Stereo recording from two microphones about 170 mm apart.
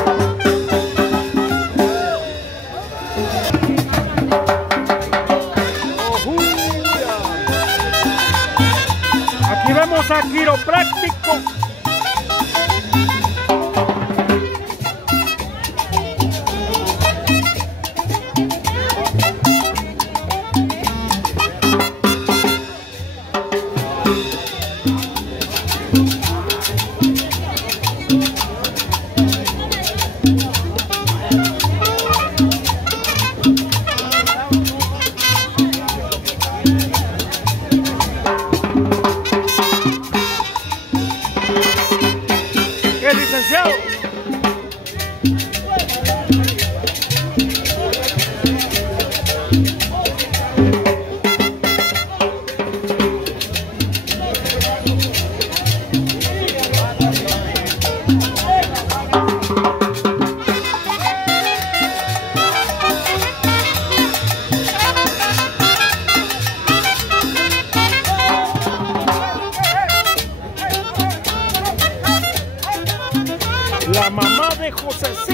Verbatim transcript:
Aquí vemos a Quiropráctico. Licenciado. La mamá de José.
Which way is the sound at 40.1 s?
Centre (ahead or behind).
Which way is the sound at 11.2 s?
15° left (ahead or behind).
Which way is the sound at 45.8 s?
60° left (ahead or behind).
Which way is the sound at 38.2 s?
15° left (ahead or behind).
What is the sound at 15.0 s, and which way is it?
Music, 60° left (ahead or behind).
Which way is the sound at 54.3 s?
60° left (ahead or behind).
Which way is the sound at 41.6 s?
50° left (ahead or behind).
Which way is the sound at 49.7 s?
60° left (ahead or behind).